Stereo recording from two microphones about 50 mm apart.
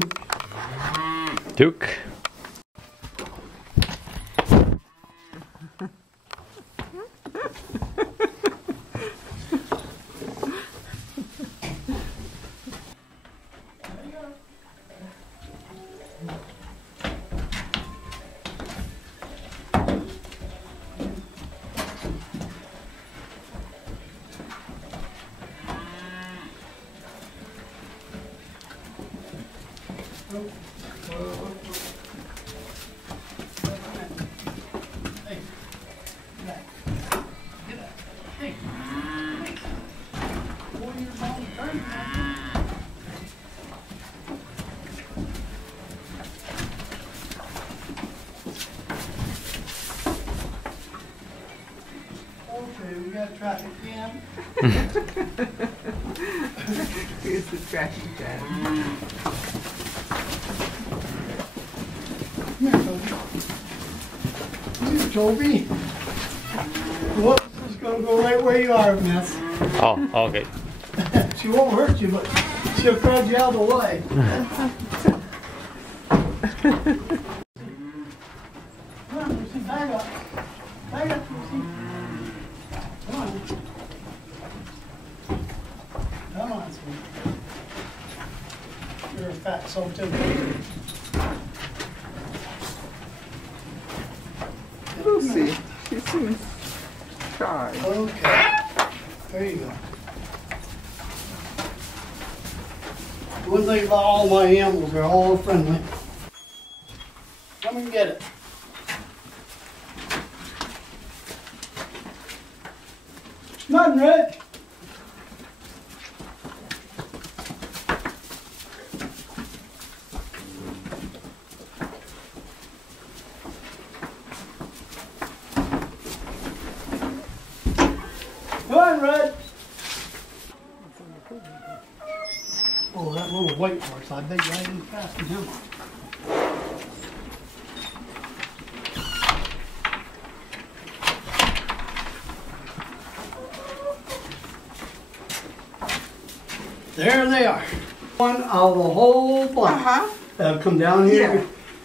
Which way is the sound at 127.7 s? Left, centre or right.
Centre.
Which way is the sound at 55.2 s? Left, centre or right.
Centre.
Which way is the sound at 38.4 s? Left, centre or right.
Centre.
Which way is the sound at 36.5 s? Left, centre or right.
Centre.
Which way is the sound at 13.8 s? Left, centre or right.
Centre.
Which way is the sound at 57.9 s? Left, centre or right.
Centre.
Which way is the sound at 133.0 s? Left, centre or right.
Centre.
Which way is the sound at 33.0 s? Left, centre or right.
Centre.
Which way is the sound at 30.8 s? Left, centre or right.
Centre.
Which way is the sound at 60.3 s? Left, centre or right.
Centre.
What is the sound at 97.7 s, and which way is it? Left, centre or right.
A man's voice, centre.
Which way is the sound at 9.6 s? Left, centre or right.
Centre.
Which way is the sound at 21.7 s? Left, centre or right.
Centre.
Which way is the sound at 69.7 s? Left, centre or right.
Centre.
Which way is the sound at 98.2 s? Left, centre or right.
Left.